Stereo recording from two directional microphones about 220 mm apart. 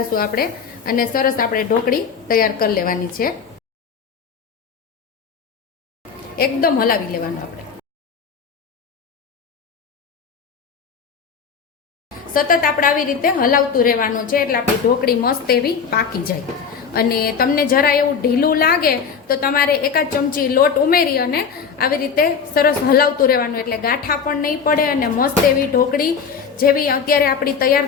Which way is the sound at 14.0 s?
40° left (ahead or behind).